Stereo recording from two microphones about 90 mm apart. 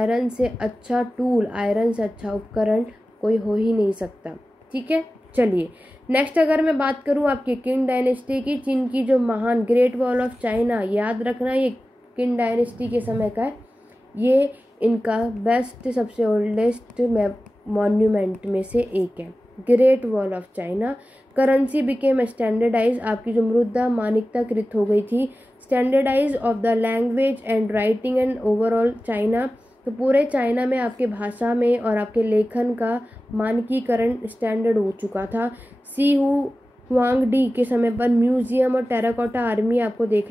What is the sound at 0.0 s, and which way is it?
A woman's voice, 5° right (ahead or behind).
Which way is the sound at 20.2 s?
15° right (ahead or behind).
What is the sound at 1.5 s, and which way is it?
A woman's voice, 10° right (ahead or behind).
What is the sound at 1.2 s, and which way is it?
Speech, centre (ahead or behind).